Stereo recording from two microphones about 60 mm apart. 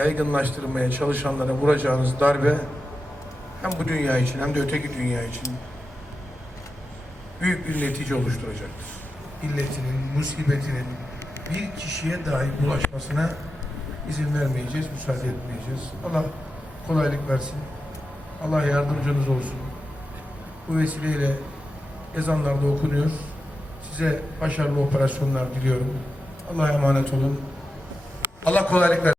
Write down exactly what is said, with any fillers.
yaygınlaştırmaya çalışanlara vuracağınız darbe hem bu dünya için hem de öteki dünya için büyük bir netice oluşturacaktır. Milletinin, musibetinin bir kişiye dahi bulaşmasına izin vermeyeceğiz, müsaade etmeyeceğiz. Allah kolaylık versin. Allah yardımcınız olsun. Bu vesileyle ezanlar da okunuyor. Size başarılı operasyonlar diliyorum. Allah'a emanet olun. Allah kolaylık versin.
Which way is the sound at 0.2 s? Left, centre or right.
Right.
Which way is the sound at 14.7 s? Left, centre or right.
Right.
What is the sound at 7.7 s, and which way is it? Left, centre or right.
Speech, left.